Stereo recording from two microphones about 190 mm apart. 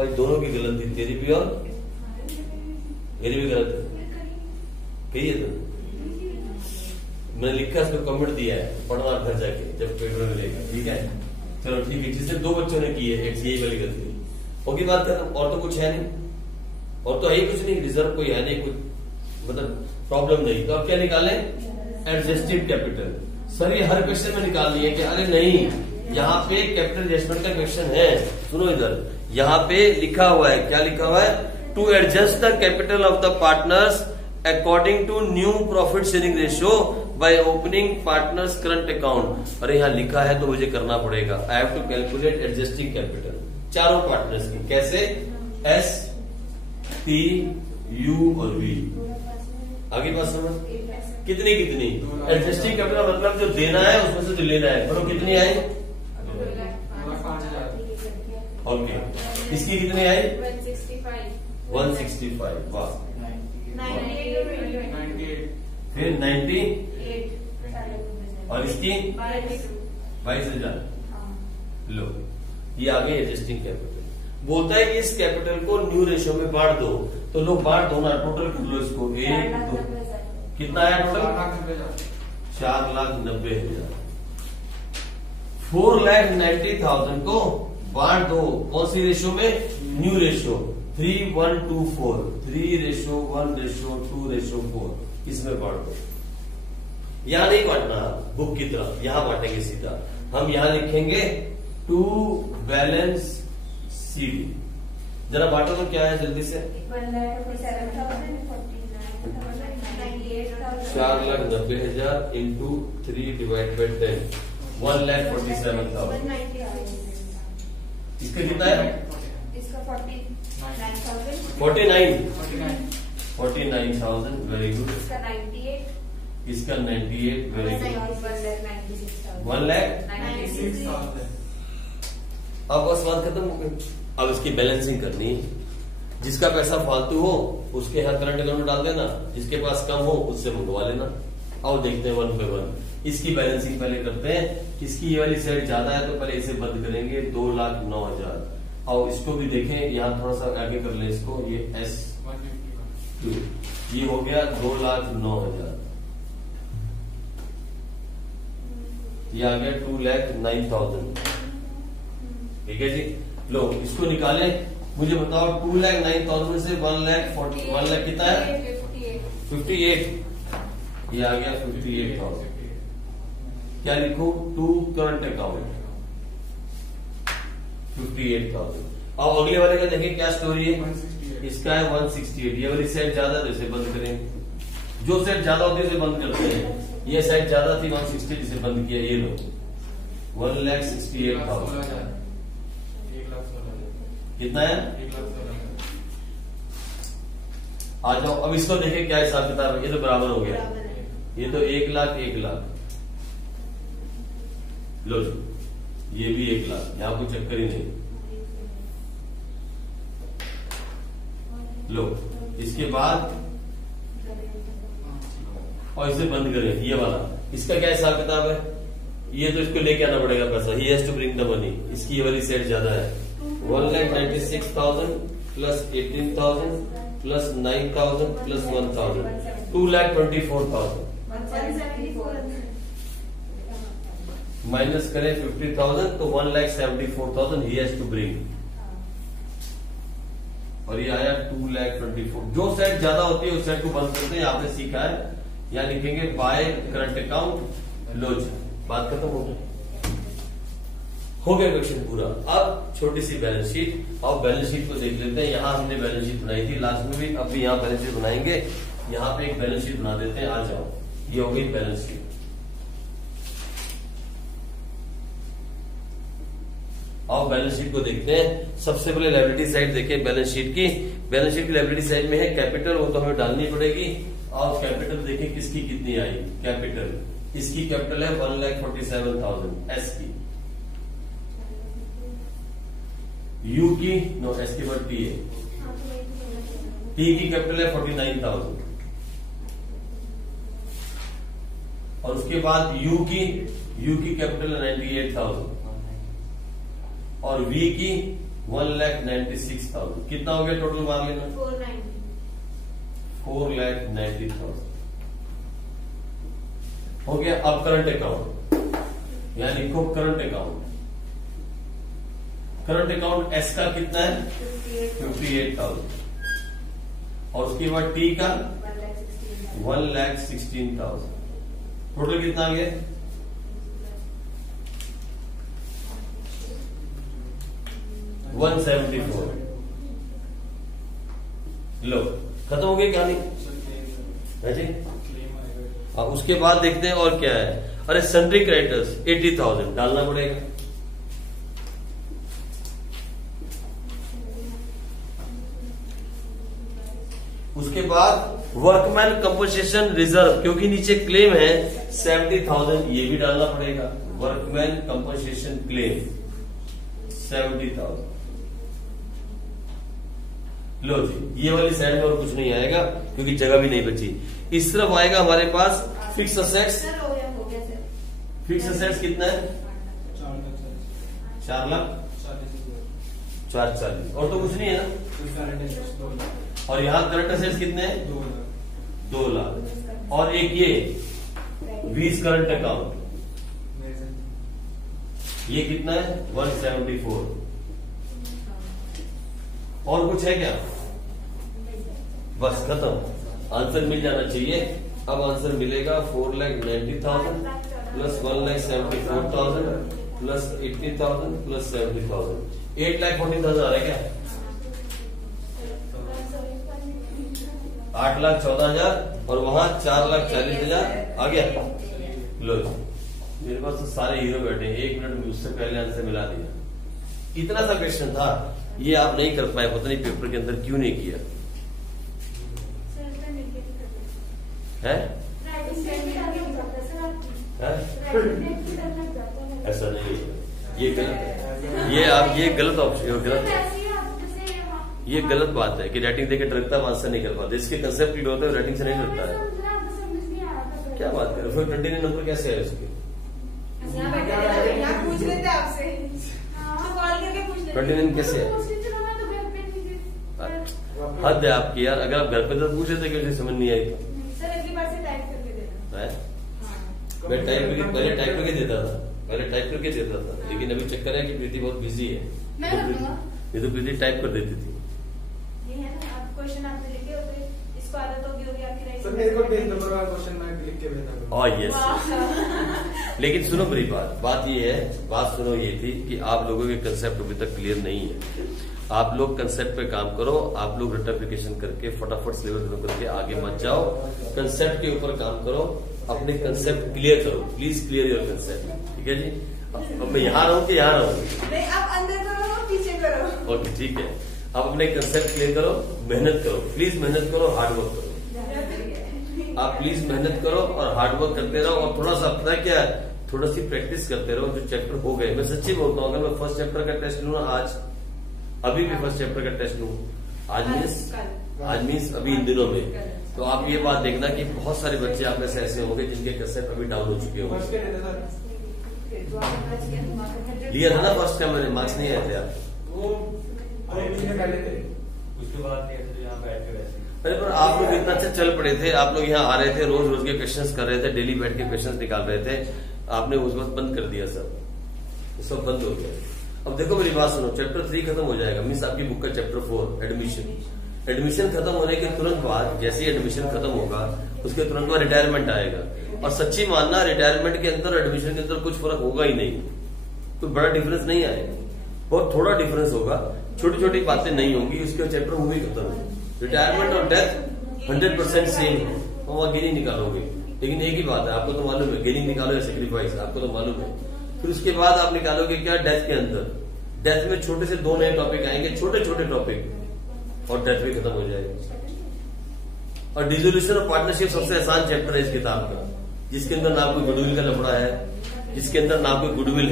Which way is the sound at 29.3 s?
Centre (ahead or behind).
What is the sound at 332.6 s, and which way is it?
A man's voice, 30° left (ahead or behind).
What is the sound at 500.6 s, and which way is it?
A man's voice, 10° left (ahead or behind).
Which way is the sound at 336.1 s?
25° left (ahead or behind).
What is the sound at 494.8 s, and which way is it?
A man's voice, 10° left (ahead or behind).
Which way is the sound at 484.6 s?
20° left (ahead or behind).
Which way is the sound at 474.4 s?
20° left (ahead or behind).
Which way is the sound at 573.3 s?
20° left (ahead or behind).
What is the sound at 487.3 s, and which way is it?
A man's voice, 40° left (ahead or behind).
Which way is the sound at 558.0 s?
20° left (ahead or behind).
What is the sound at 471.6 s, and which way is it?
A man's voice, 10° left (ahead or behind).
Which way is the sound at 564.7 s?
15° left (ahead or behind).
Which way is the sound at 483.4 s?
5° left (ahead or behind).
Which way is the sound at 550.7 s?
10° left (ahead or behind).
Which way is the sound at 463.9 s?
10° left (ahead or behind).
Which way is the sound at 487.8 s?
30° left (ahead or behind).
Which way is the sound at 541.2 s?
15° left (ahead or behind).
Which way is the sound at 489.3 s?
10° left (ahead or behind).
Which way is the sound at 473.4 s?
10° left (ahead or behind).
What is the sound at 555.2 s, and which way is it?
A man's voice, 15° left (ahead or behind).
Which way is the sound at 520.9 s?
15° left (ahead or behind).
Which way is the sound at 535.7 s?
15° left (ahead or behind).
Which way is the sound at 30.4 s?
15° left (ahead or behind).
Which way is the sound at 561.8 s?
15° left (ahead or behind).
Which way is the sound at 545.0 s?
10° left (ahead or behind).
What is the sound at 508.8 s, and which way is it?
A man's voice, 10° left (ahead or behind).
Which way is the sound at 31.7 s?
Centre (ahead or behind).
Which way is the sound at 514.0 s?
5° left (ahead or behind).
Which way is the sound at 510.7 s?
10° left (ahead or behind).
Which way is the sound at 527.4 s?
10° left (ahead or behind).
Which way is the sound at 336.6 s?
5° left (ahead or behind).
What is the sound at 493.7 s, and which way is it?
Speech, 5° right (ahead or behind).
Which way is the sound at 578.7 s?
5° left (ahead or behind).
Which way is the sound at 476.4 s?
Centre (ahead or behind).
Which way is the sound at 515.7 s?
15° left (ahead or behind).